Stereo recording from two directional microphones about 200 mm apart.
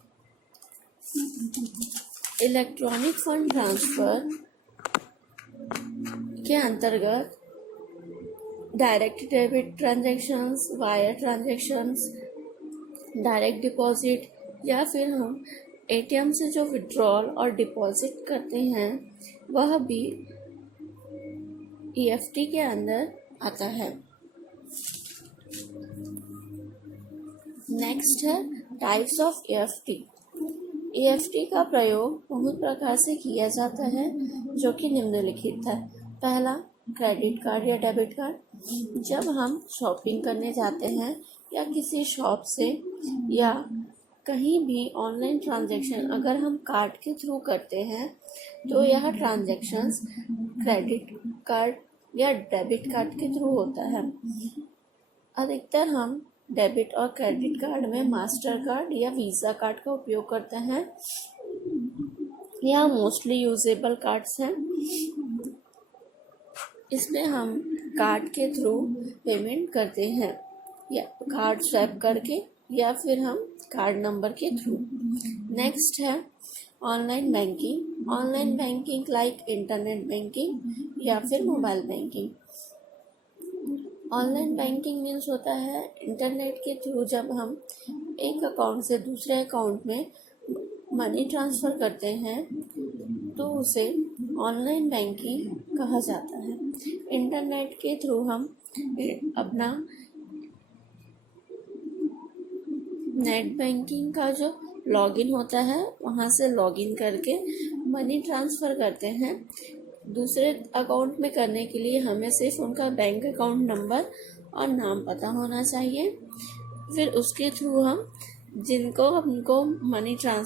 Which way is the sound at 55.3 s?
25° right (ahead or behind).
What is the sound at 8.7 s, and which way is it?
A woman's voice, 35° right (ahead or behind).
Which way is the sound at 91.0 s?
25° right (ahead or behind).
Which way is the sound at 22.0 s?
35° right (ahead or behind).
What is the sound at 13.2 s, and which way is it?
A woman's voice, 35° right (ahead or behind).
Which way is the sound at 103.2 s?
35° right (ahead or behind).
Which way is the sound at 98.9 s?
30° right (ahead or behind).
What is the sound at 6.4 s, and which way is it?
A woman's voice, 40° right (ahead or behind).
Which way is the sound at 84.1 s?
20° right (ahead or behind).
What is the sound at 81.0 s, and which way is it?
A woman's voice, 20° right (ahead or behind).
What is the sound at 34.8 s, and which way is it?
A woman's voice, 15° right (ahead or behind).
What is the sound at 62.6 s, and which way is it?
A woman's voice, 25° right (ahead or behind).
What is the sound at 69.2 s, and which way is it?
A woman's voice, 20° right (ahead or behind).